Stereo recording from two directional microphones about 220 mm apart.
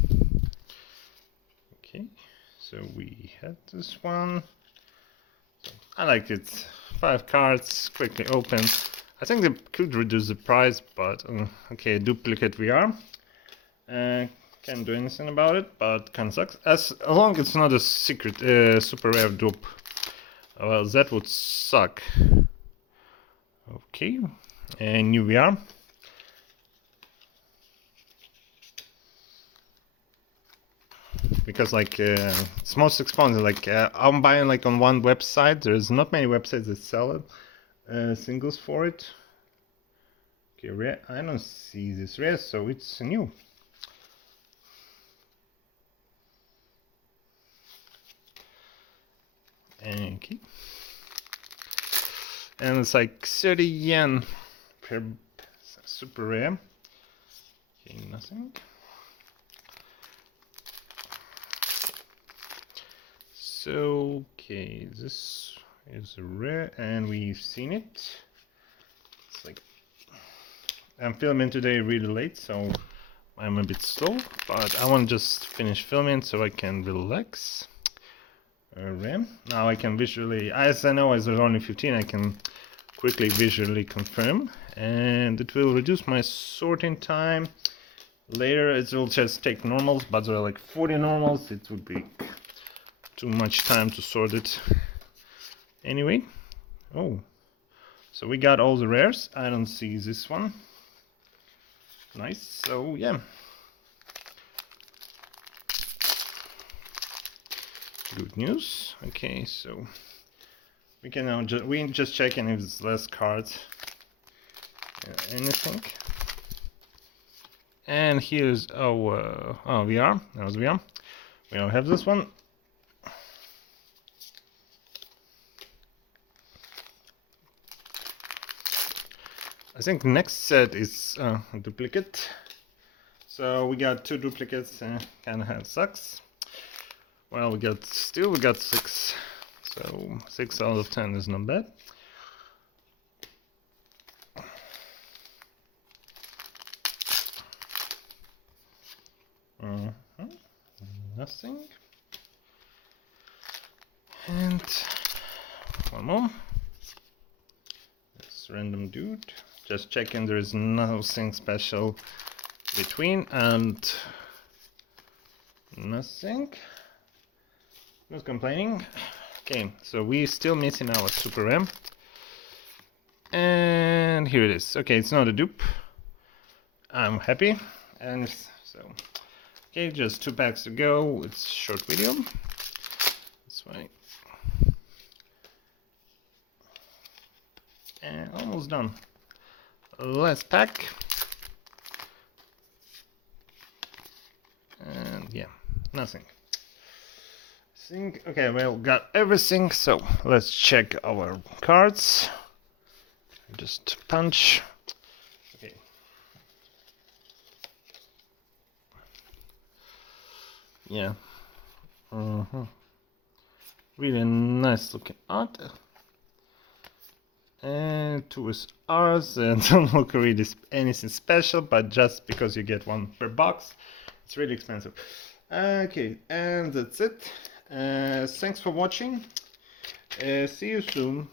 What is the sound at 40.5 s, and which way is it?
Speech, 50° left (ahead or behind).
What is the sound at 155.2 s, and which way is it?
Coin, 40° left (ahead or behind).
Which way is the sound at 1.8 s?
45° left (ahead or behind).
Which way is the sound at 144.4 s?
35° left (ahead or behind).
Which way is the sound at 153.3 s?
35° left (ahead or behind).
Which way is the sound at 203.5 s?
45° left (ahead or behind).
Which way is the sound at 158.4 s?
45° left (ahead or behind).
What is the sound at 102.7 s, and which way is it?
Speech, 45° left (ahead or behind).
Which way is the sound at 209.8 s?
25° left (ahead or behind).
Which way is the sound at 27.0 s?
30° left (ahead or behind).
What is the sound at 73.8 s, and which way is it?
Speech, 25° left (ahead or behind).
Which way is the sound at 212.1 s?
20° left (ahead or behind).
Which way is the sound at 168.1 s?
50° left (ahead or behind).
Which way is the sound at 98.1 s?
45° left (ahead or behind).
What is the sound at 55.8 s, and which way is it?
Speech, 40° left (ahead or behind).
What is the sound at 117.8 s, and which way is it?
Speech, 45° left (ahead or behind).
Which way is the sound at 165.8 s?
45° left (ahead or behind).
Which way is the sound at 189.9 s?
45° left (ahead or behind).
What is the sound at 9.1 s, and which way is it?
Speech, 40° left (ahead or behind).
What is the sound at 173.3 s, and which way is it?
Speech, 45° left (ahead or behind).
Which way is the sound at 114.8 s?
5° right (ahead or behind).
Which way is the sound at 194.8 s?
45° left (ahead or behind).